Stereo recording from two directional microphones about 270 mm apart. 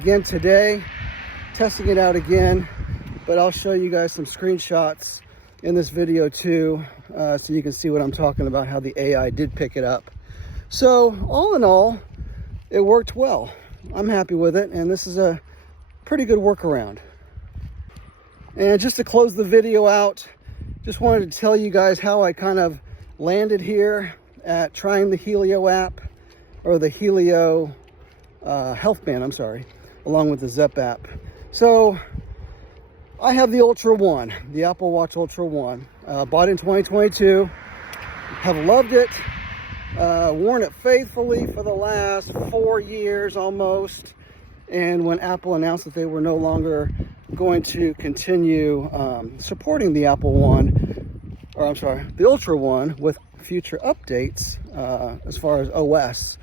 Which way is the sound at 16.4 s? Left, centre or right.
Right.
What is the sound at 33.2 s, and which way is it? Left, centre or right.
Speech, centre.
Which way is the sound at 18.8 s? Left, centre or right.
Centre.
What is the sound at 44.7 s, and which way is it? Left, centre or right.
Speech, centre.